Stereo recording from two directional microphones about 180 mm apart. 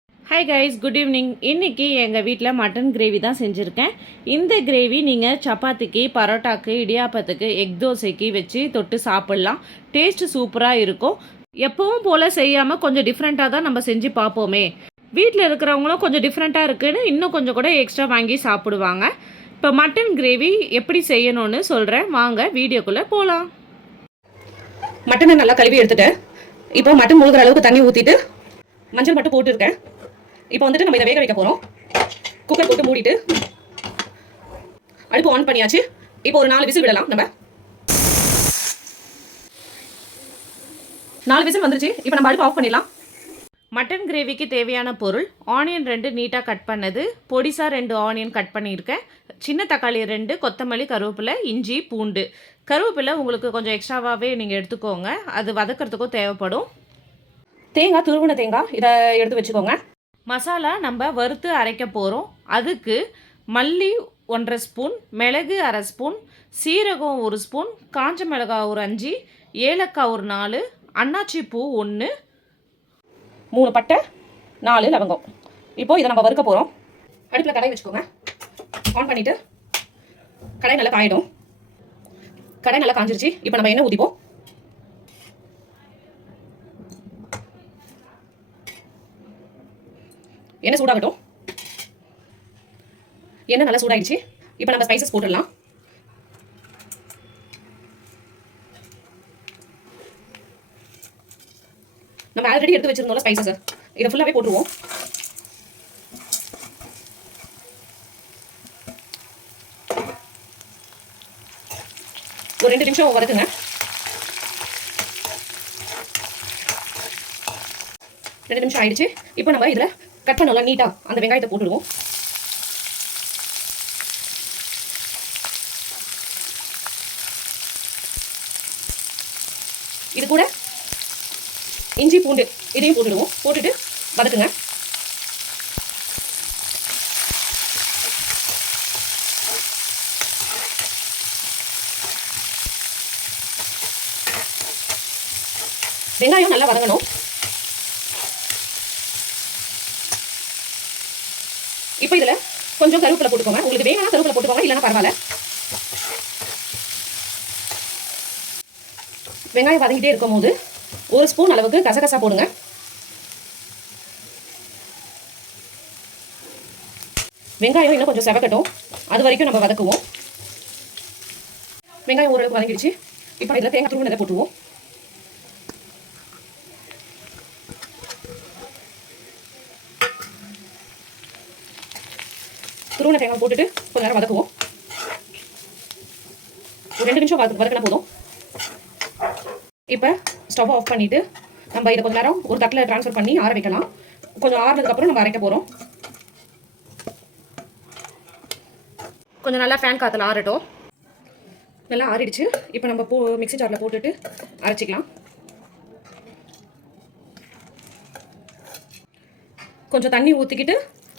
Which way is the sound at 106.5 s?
25° left (ahead or behind).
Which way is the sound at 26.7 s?
55° right (ahead or behind).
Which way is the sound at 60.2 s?
5° left (ahead or behind).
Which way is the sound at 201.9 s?
60° left (ahead or behind).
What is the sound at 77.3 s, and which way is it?
A woman's voice, 45° right (ahead or behind).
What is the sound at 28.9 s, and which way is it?
A woman's voice, 45° right (ahead or behind).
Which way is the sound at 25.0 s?
45° right (ahead or behind).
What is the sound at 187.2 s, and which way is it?
Speech, 45° right (ahead or behind).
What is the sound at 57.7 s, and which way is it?
A woman's voice, 10° right (ahead or behind).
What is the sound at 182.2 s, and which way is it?
Frying, 5° left (ahead or behind).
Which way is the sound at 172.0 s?
50° right (ahead or behind).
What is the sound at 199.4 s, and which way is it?
A woman's voice, 15° left (ahead or behind).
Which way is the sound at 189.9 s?
45° right (ahead or behind).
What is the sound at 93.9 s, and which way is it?
A woman's voice, 45° right (ahead or behind).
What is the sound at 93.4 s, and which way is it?
A woman's voice, 50° right (ahead or behind).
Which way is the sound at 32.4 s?
55° right (ahead or behind).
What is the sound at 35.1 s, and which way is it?
A woman's voice, 60° right (ahead or behind).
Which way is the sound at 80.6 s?
50° right (ahead or behind).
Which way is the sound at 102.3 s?
50° right (ahead or behind).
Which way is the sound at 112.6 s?
50° right (ahead or behind).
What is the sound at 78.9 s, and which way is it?
A woman's voice, 50° right (ahead or behind).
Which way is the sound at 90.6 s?
45° right (ahead or behind).